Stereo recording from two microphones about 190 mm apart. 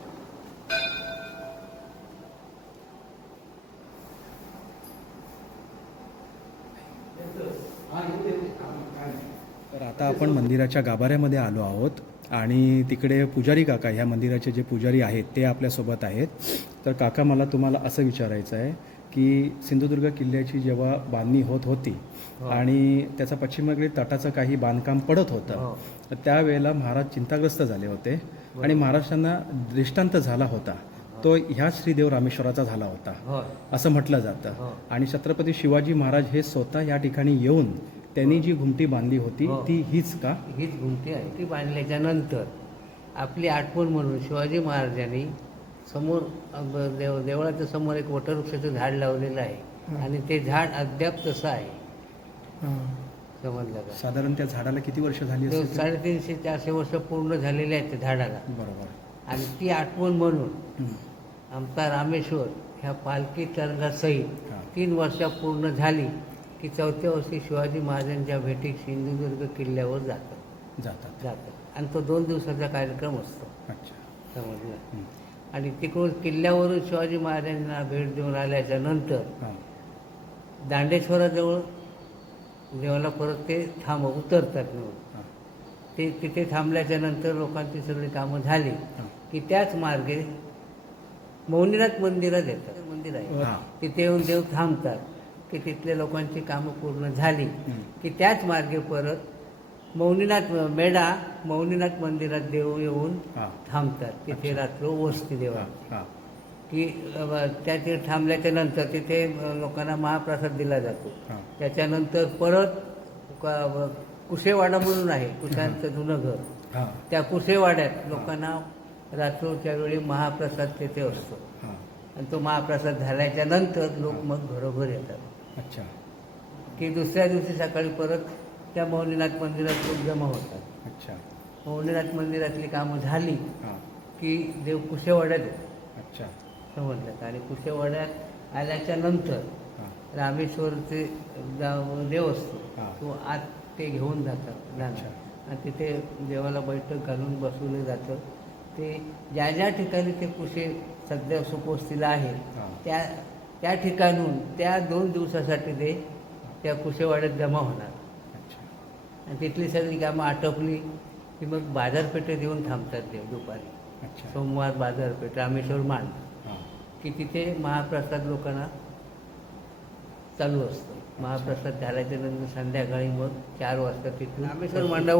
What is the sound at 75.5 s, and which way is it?
A man's voice, 5° right (ahead or behind).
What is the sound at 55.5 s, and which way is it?
A man's voice, 5° right (ahead or behind).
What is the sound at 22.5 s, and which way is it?
Speech, 55° left (ahead or behind).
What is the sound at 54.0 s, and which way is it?
A man's voice, 55° left (ahead or behind).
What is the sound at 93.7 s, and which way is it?
A man's voice, 10° right (ahead or behind).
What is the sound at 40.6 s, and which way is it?
A man's voice, 15° right (ahead or behind).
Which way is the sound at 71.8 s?
10° right (ahead or behind).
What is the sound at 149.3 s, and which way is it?
A man's voice, 10° right (ahead or behind).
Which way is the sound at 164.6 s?
10° right (ahead or behind).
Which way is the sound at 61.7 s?
5° right (ahead or behind).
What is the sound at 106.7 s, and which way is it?
A man's voice, 10° right (ahead or behind).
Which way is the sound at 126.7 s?
10° right (ahead or behind).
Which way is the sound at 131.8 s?
10° right (ahead or behind).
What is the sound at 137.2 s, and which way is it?
A man's voice, 10° right (ahead or behind).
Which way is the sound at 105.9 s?
60° left (ahead or behind).